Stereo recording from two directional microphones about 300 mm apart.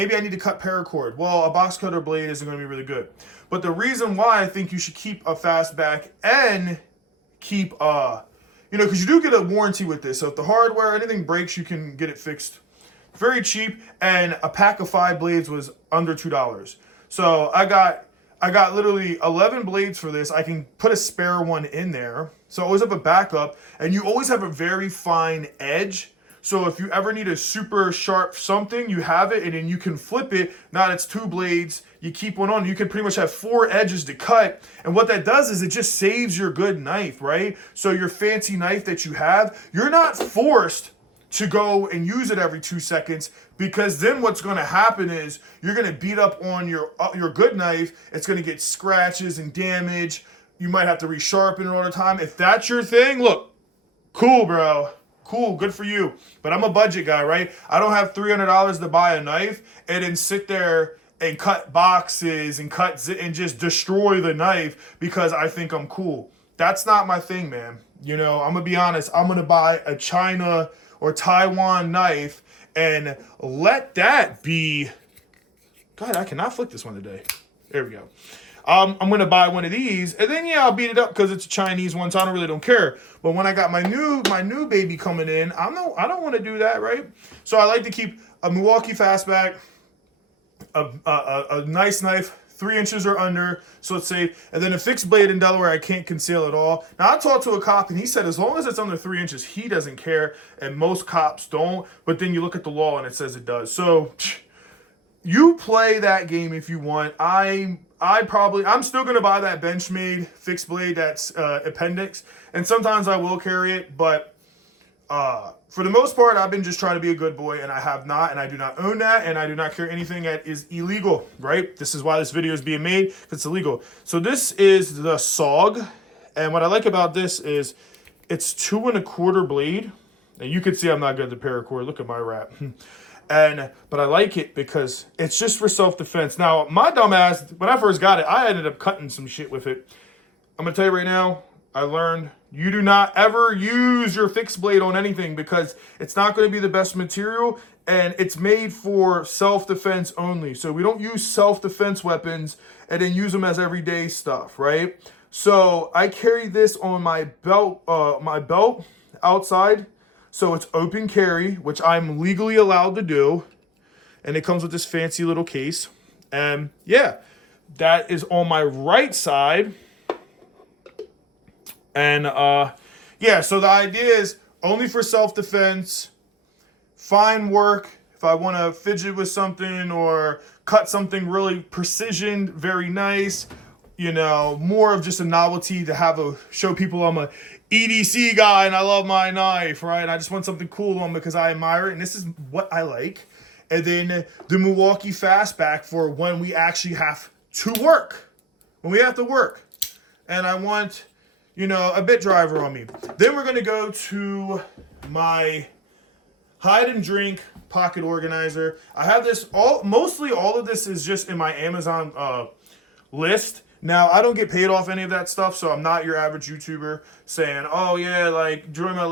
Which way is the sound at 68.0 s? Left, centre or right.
Centre.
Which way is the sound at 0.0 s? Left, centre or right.
Centre.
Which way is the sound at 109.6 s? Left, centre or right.
Centre.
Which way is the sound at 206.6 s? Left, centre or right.
Right.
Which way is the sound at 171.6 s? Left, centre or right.
Centre.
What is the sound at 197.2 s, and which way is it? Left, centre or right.
A man's voice, centre.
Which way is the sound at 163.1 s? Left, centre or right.
Centre.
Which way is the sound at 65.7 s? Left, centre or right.
Centre.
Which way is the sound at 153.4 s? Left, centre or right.
Centre.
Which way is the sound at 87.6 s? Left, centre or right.
Centre.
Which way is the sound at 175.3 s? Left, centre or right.
Centre.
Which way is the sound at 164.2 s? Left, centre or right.
Centre.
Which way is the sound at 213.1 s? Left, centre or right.
Centre.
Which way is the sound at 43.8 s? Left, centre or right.
Centre.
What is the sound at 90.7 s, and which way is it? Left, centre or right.
Speech, centre.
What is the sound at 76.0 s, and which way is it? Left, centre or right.
Speech, centre.